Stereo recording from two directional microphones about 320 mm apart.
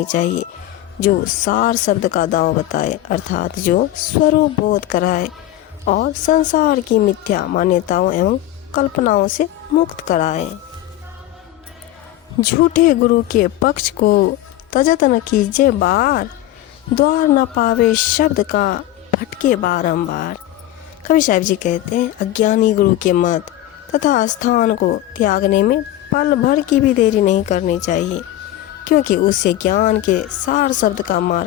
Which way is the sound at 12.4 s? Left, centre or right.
Left.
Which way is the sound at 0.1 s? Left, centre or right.
Left.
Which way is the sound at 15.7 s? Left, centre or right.
Left.